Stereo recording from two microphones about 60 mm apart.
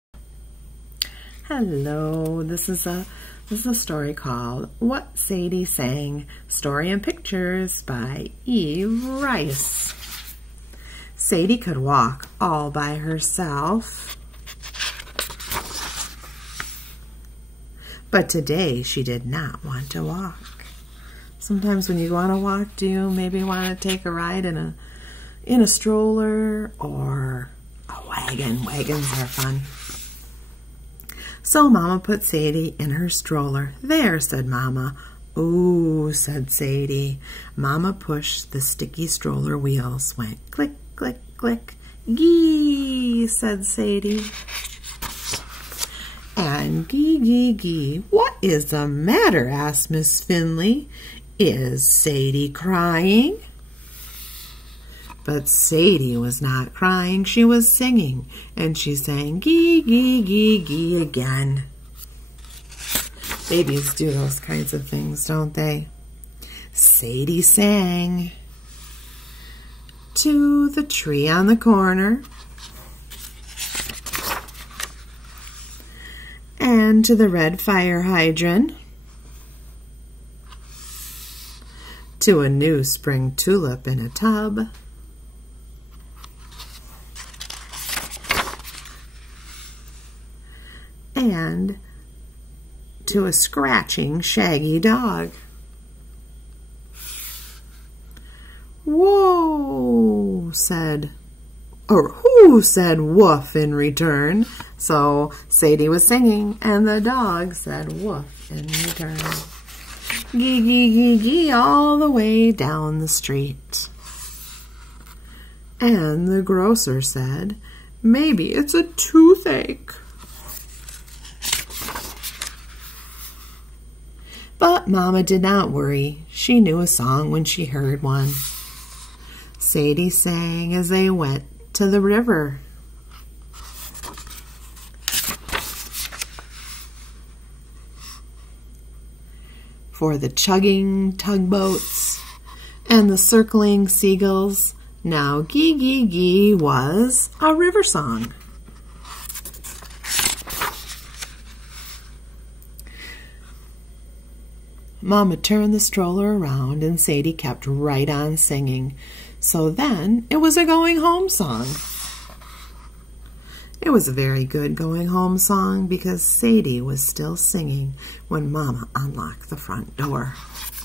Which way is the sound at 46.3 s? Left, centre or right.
Left.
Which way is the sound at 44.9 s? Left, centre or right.
Centre.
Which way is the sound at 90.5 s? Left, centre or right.
Left.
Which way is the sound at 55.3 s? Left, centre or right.
Left.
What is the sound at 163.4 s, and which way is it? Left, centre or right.
Speech, left.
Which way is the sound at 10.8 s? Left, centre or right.
Left.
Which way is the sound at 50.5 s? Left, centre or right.
Left.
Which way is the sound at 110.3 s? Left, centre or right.
Left.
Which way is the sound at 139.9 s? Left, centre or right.
Left.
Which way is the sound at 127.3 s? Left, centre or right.
Left.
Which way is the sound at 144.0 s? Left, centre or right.
Left.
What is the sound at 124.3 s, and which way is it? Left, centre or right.
Speech, left.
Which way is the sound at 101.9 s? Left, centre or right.
Left.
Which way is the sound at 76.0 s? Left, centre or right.
Left.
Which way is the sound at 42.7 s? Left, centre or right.
Left.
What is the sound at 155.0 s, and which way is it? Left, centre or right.
Speech, left.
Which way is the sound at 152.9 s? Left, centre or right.
Left.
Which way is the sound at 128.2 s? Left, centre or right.
Centre.